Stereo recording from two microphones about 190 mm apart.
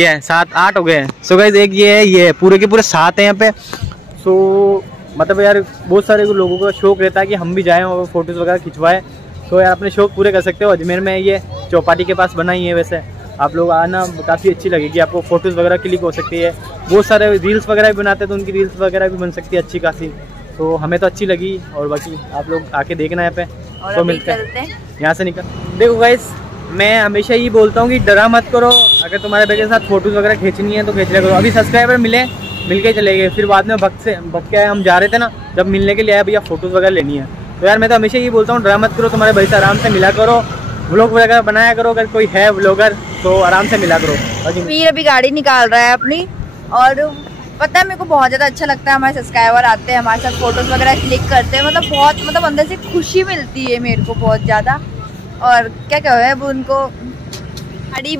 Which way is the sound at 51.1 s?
5° right (ahead or behind).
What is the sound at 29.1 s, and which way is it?
Speech, 5° right (ahead or behind).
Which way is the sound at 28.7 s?
10° left (ahead or behind).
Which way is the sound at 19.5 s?
5° right (ahead or behind).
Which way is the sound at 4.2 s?
20° right (ahead or behind).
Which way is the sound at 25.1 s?
5° left (ahead or behind).